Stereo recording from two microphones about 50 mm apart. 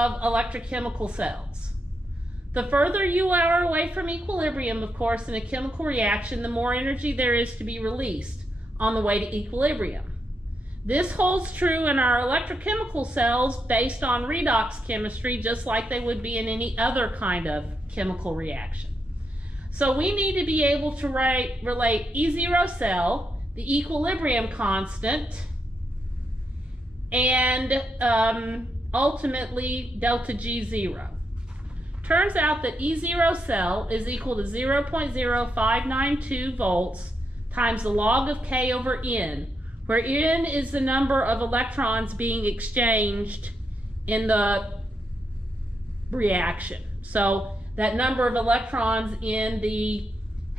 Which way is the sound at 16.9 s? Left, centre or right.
Right.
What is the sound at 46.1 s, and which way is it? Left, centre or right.
A woman's voice, right.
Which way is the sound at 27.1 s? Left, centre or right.
Right.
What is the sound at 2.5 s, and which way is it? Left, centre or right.
A woman's voice, right.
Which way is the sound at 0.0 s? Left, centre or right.
Centre.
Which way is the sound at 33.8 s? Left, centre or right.
Right.